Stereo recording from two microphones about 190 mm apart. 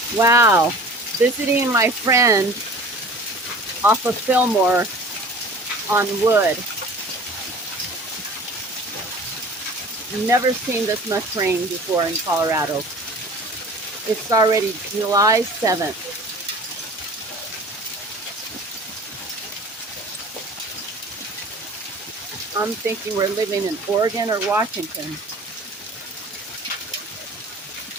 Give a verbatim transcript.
Wow, visiting my friend off of Fillmore on Wood. Never seen this much rain before in Colorado. It's already July seventh. I'm thinking we're living in Oregon or Washington.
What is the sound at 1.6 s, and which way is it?
Speech, 15° right (ahead or behind).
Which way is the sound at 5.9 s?
15° right (ahead or behind).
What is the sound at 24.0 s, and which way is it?
Speech, 20° right (ahead or behind).